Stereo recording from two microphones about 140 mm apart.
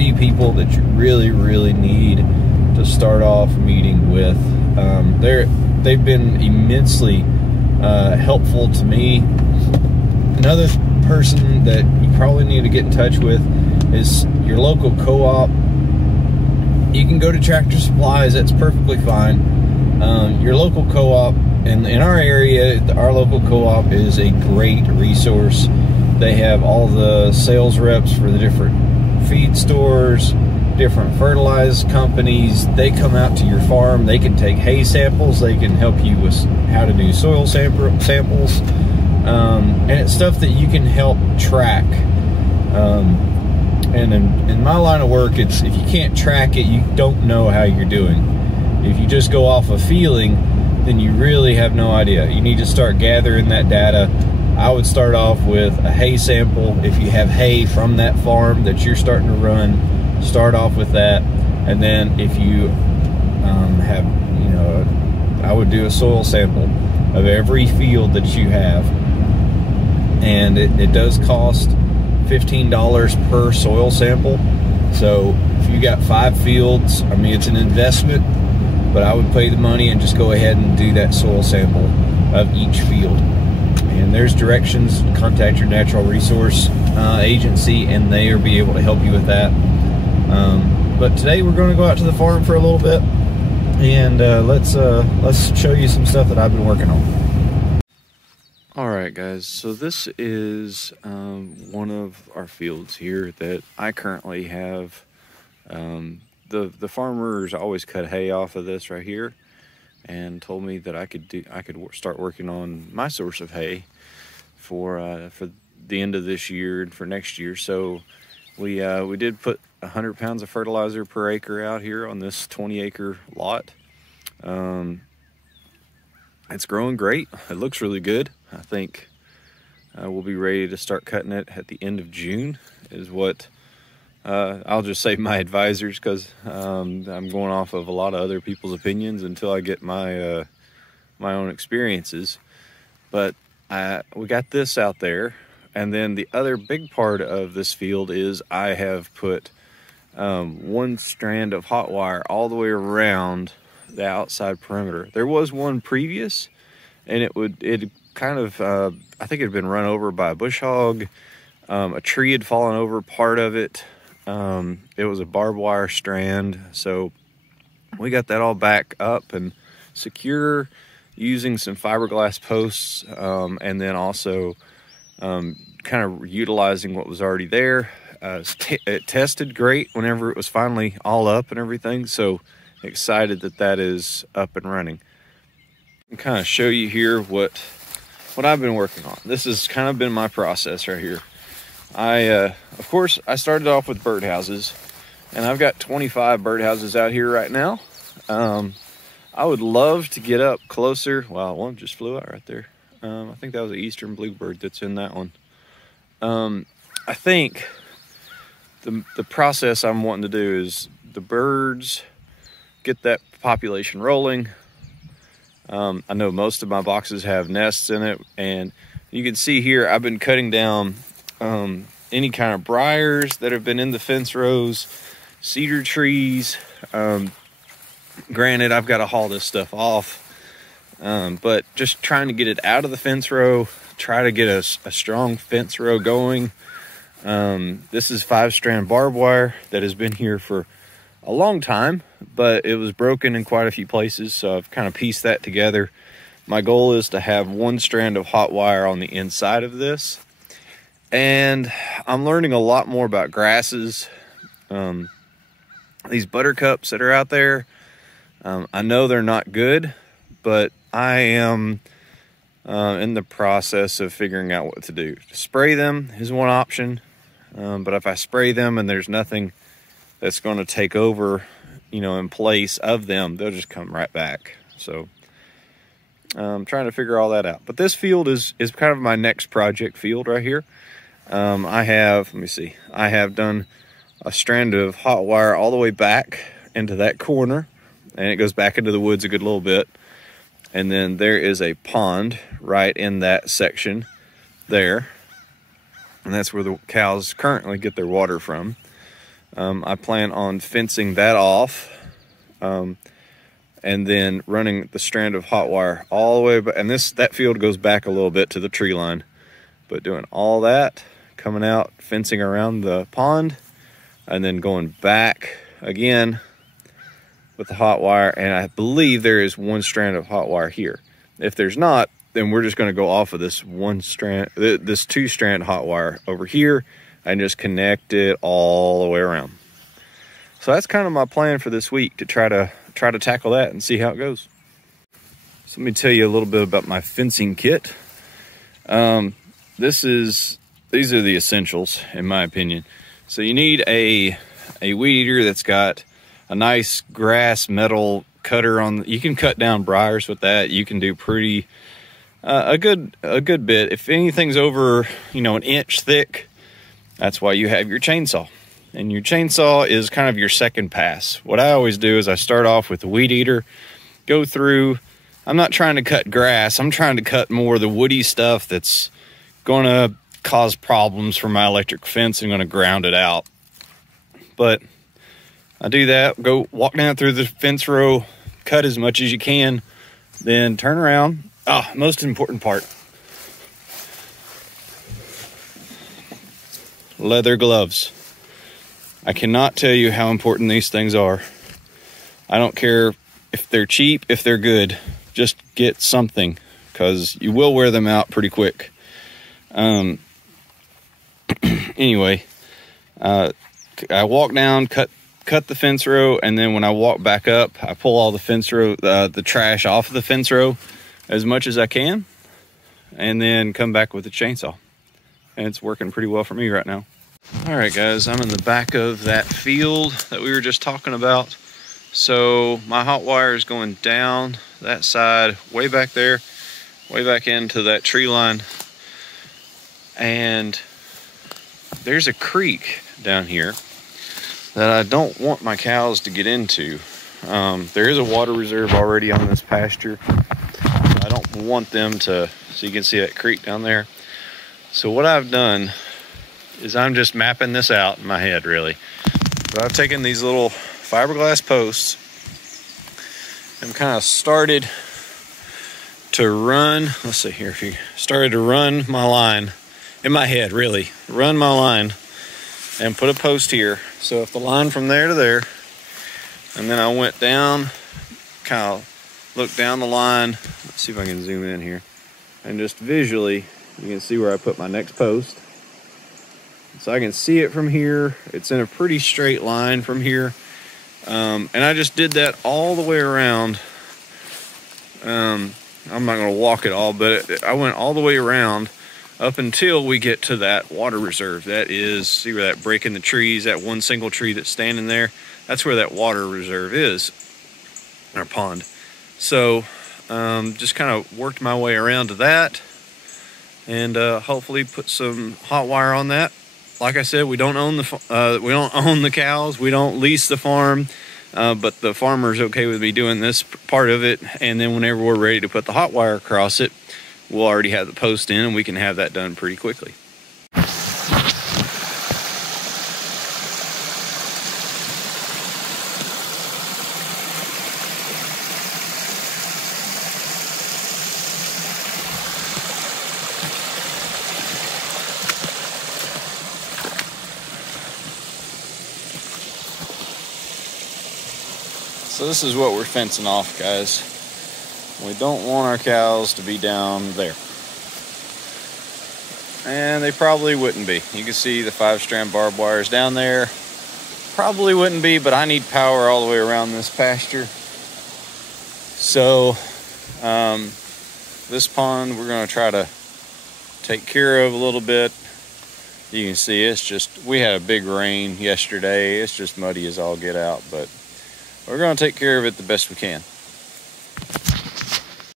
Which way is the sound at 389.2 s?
Centre (ahead or behind).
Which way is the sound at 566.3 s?
15° left (ahead or behind).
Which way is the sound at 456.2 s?
Centre (ahead or behind).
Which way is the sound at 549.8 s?
10° left (ahead or behind).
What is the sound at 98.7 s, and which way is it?
Speech, 5° right (ahead or behind).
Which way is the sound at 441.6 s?
10° right (ahead or behind).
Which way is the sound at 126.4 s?
Centre (ahead or behind).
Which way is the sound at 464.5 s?
30° right (ahead or behind).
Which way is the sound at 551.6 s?
5° left (ahead or behind).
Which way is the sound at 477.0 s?
Centre (ahead or behind).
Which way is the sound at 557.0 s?
25° left (ahead or behind).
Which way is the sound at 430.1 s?
Centre (ahead or behind).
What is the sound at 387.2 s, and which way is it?
Speech, centre (ahead or behind).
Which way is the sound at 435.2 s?
Centre (ahead or behind).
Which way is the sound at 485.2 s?
10° right (ahead or behind).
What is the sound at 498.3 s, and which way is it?
Speech, 5° left (ahead or behind).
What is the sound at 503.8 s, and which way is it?
Speech, centre (ahead or behind).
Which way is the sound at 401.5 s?
Centre (ahead or behind).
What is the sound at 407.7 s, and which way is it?
Speech, 5° right (ahead or behind).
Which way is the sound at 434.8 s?
15° right (ahead or behind).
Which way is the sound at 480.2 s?
Centre (ahead or behind).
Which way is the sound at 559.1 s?
20° left (ahead or behind).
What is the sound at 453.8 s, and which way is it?
Speech, 20° right (ahead or behind).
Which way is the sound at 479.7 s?
15° left (ahead or behind).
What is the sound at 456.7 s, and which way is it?
Speech, centre (ahead or behind).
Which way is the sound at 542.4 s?
Centre (ahead or behind).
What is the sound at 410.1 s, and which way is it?
Speech, centre (ahead or behind).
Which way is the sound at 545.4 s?
Centre (ahead or behind).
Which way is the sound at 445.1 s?
5° right (ahead or behind).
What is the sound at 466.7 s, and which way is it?
Speech, centre (ahead or behind).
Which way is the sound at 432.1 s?
5° right (ahead or behind).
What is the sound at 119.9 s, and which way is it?
Speech, centre (ahead or behind).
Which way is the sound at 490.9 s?
10° left (ahead or behind).